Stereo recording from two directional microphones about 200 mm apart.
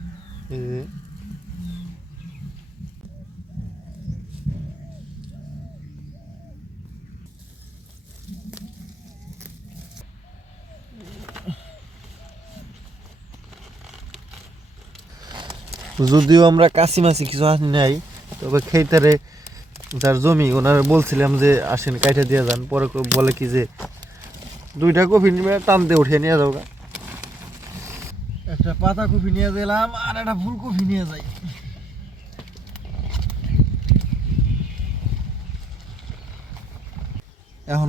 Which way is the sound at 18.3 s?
10° right (ahead or behind).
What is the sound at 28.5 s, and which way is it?
Speech, centre (ahead or behind).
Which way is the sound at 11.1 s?
Centre (ahead or behind).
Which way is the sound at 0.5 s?
5° left (ahead or behind).